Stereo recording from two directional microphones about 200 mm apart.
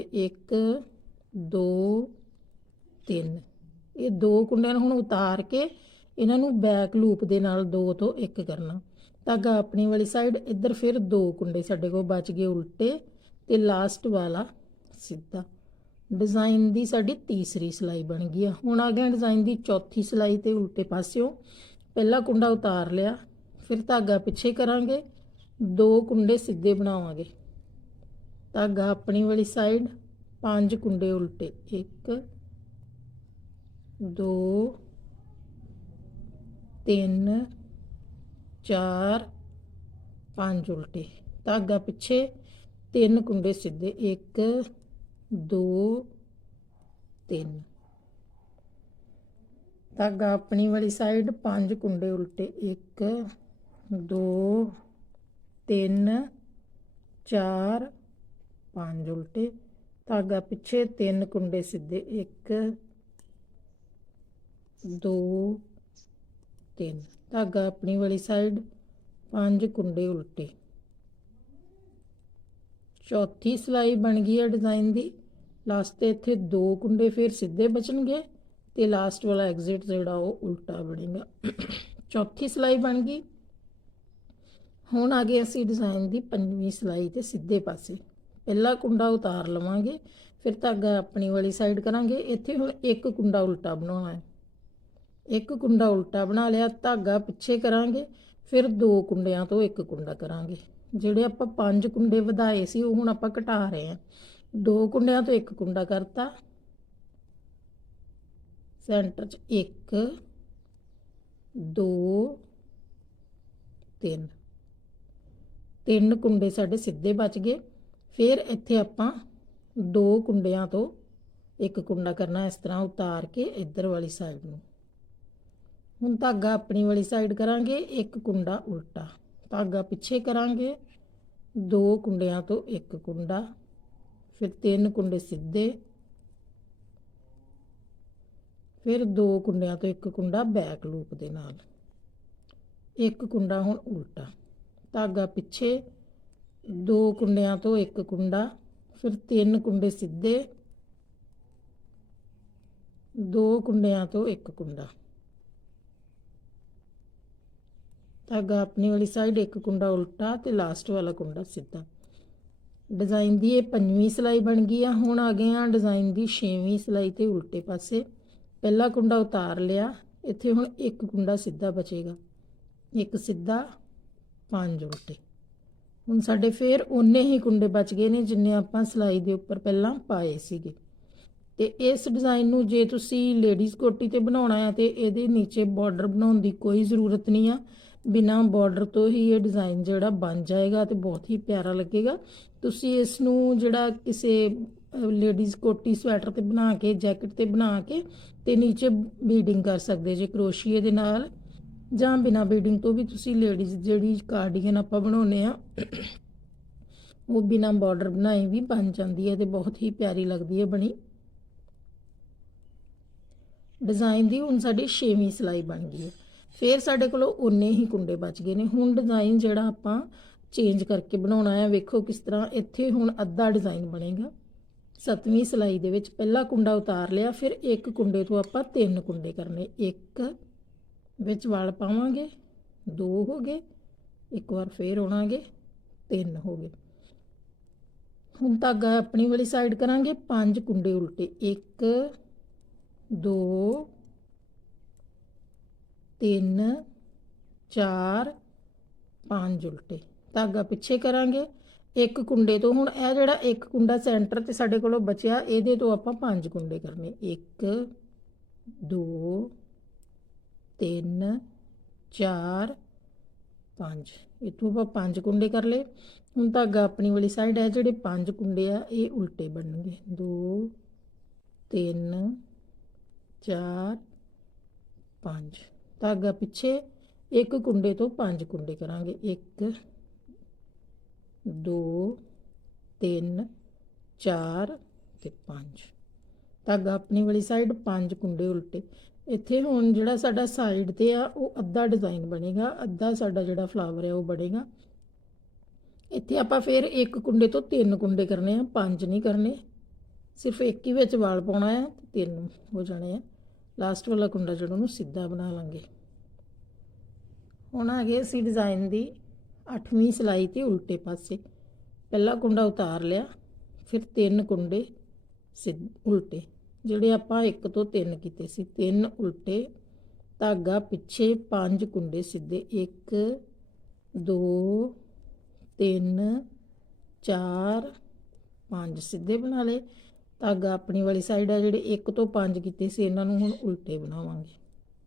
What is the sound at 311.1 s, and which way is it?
A woman's voice, 25° left (ahead or behind).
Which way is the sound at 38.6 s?
25° left (ahead or behind).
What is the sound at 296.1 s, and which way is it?
Speech, 20° left (ahead or behind).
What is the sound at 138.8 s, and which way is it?
Speech, 20° left (ahead or behind).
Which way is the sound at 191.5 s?
20° left (ahead or behind).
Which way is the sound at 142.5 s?
20° left (ahead or behind).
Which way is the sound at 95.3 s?
20° left (ahead or behind).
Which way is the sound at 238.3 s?
20° left (ahead or behind).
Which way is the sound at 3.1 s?
20° left (ahead or behind).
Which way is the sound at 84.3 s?
25° left (ahead or behind).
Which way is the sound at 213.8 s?
20° left (ahead or behind).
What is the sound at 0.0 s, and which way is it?
A woman's voice, 20° left (ahead or behind).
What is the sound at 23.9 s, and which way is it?
A woman's voice, 20° left (ahead or behind).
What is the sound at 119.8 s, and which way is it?
Speech, 25° left (ahead or behind).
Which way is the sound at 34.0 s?
25° left (ahead or behind).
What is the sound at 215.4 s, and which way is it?
A woman's voice, 20° left (ahead or behind).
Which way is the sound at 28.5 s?
20° left (ahead or behind).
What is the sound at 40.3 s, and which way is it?
A woman's voice, 25° left (ahead or behind).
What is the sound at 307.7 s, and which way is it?
A woman's voice, 20° left (ahead or behind).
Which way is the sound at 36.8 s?
25° left (ahead or behind).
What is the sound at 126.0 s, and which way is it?
Speech, 20° left (ahead or behind).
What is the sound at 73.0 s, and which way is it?
A woman's voice, 25° left (ahead or behind).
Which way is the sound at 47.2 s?
25° left (ahead or behind).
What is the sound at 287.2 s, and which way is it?
Speech, 20° left (ahead or behind).